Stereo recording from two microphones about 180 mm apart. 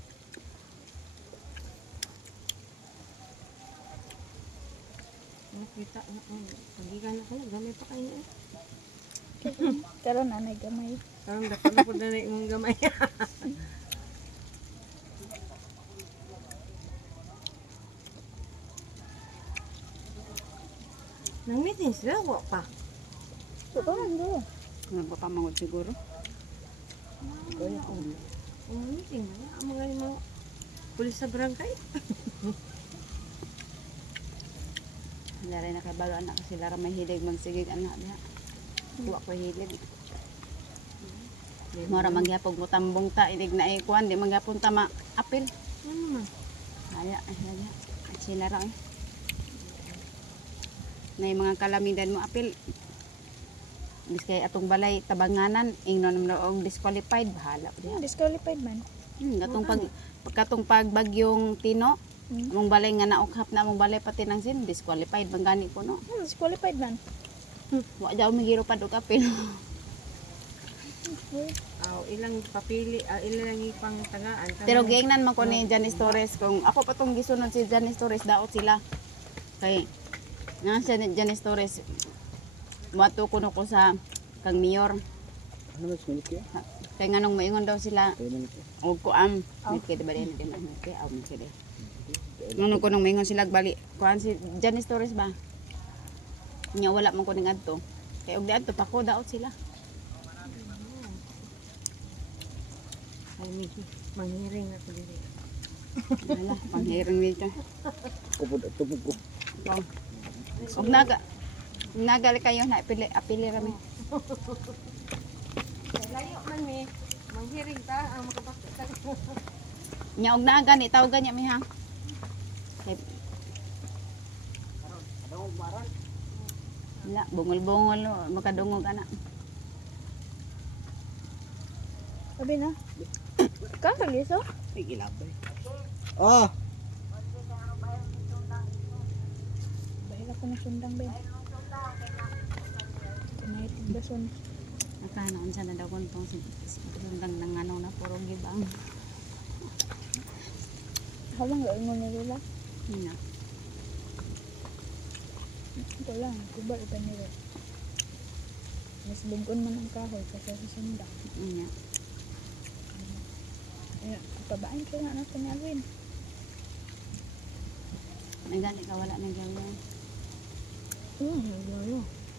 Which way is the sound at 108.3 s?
70° left (ahead or behind).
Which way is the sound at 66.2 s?
15° left (ahead or behind).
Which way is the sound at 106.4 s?
85° left.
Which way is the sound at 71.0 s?
70° left (ahead or behind).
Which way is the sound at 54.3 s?
80° left.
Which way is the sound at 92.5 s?
60° left (ahead or behind).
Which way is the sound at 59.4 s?
70° left (ahead or behind).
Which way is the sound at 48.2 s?
70° left (ahead or behind).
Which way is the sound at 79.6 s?
85° left.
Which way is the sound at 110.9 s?
80° left.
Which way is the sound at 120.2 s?
85° left.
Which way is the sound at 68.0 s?
80° left.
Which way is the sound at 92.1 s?
60° left (ahead or behind).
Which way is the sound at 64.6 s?
90° left.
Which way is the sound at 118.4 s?
5° right (ahead or behind).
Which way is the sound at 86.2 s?
85° left.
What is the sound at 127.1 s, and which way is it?
Speech, 90° left.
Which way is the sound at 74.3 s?
80° left.